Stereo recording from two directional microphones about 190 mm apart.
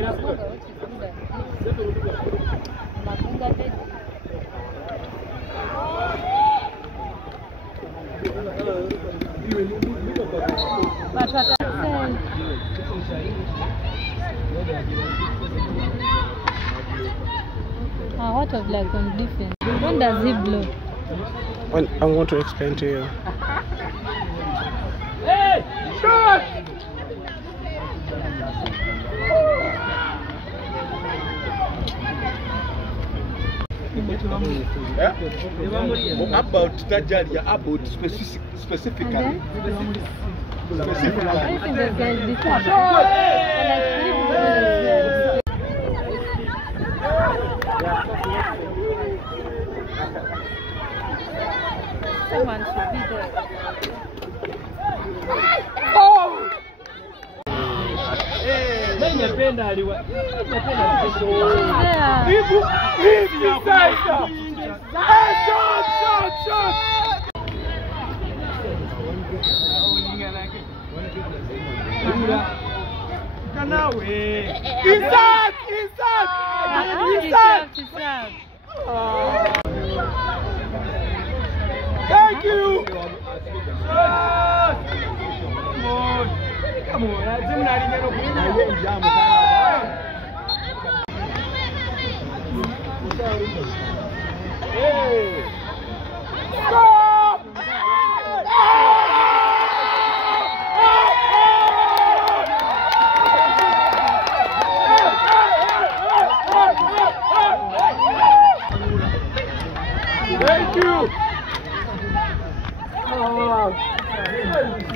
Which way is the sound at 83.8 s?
25° right (ahead or behind).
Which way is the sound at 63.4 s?
25° right (ahead or behind).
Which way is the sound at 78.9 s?
15° right (ahead or behind).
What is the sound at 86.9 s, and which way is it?
Speech, 25° right (ahead or behind).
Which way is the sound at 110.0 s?
50° left (ahead or behind).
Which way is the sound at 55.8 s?
25° right (ahead or behind).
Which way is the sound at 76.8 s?
10° right (ahead or behind).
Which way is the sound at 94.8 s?
25° right (ahead or behind).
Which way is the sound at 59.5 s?
20° right (ahead or behind).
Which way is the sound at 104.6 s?
35° right (ahead or behind).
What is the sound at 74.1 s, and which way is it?
Sheep, 30° right (ahead or behind).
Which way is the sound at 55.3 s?
25° right (ahead or behind).